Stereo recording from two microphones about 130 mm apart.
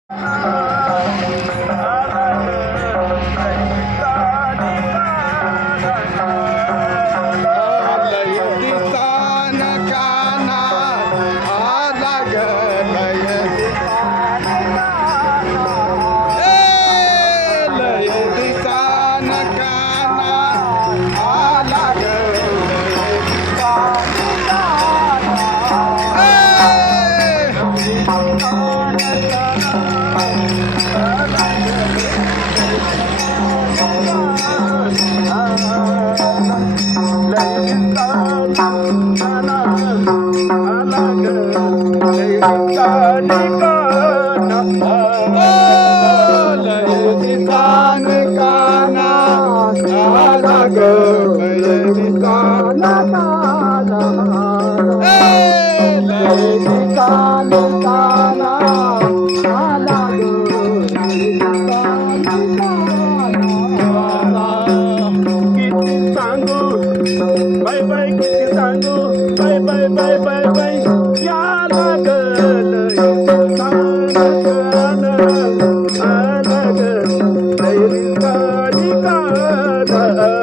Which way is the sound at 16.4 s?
60° left (ahead or behind).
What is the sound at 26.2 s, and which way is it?
Music, 90° left.